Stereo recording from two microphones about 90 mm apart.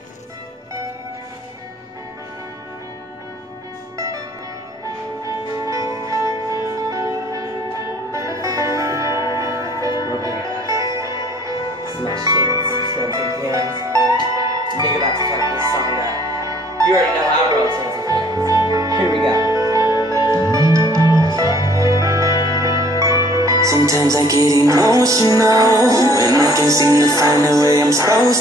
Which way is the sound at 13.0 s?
40° right (ahead or behind).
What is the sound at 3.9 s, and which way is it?
Music, 40° right (ahead or behind).